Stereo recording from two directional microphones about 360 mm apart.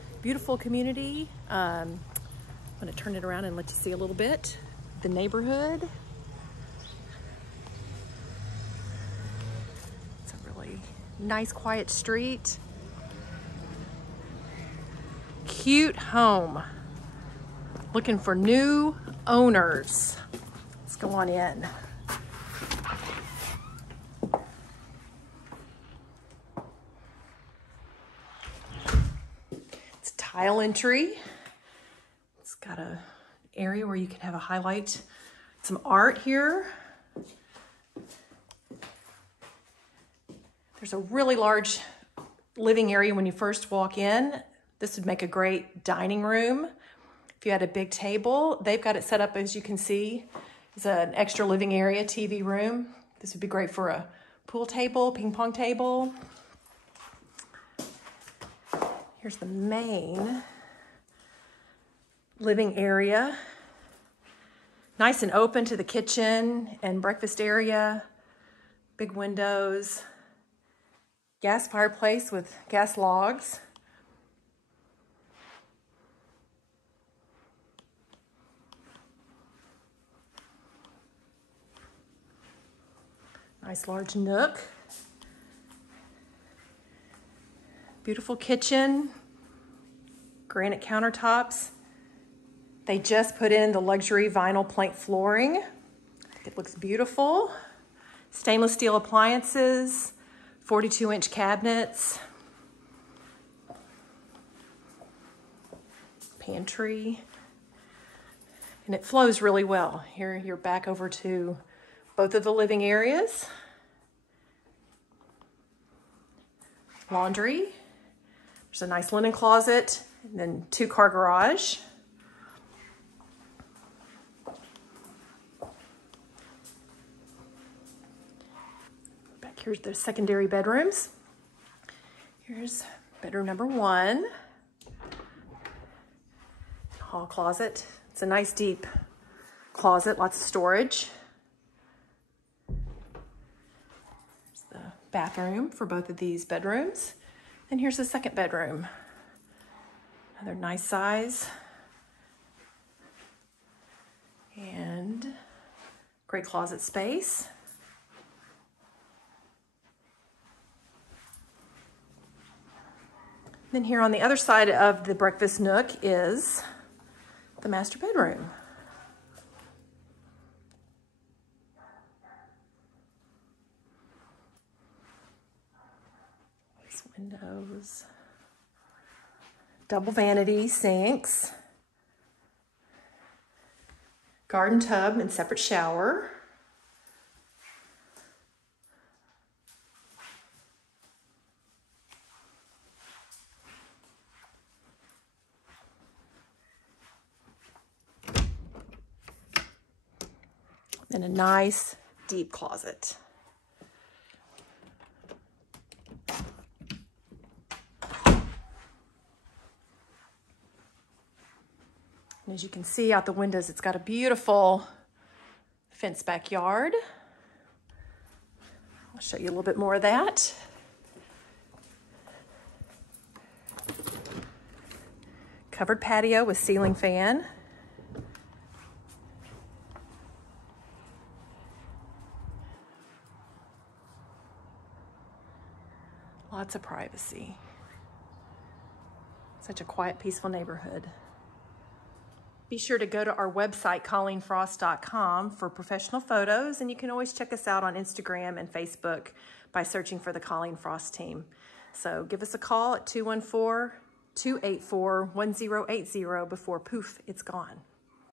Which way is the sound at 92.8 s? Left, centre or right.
Centre.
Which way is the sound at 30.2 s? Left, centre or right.
Centre.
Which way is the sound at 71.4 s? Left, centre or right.
Centre.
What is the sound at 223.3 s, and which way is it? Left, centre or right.
Keys jangling, centre.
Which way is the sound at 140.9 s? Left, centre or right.
Centre.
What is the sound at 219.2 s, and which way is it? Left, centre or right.
A woman's voice, centre.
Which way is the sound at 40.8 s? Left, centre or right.
Centre.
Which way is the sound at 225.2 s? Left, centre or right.
Centre.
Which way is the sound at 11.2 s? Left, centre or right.
Centre.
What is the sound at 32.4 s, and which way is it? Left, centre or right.
Speech, centre.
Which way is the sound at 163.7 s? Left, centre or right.
Centre.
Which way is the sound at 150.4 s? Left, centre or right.
Centre.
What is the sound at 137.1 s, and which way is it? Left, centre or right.
A woman's voice, centre.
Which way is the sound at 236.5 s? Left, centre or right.
Centre.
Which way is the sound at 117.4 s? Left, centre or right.
Centre.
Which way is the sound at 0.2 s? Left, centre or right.
Centre.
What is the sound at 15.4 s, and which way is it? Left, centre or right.
Speech, centre.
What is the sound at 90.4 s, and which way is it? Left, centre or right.
Speech, centre.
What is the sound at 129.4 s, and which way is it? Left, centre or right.
A woman's voice, centre.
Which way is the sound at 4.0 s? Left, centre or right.
Left.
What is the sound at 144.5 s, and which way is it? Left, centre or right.
Speech, centre.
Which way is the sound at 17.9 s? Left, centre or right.
Centre.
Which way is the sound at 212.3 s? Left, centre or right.
Centre.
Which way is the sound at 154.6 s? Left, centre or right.
Centre.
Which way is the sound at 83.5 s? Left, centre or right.
Centre.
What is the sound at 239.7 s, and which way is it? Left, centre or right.
A woman's voice, centre.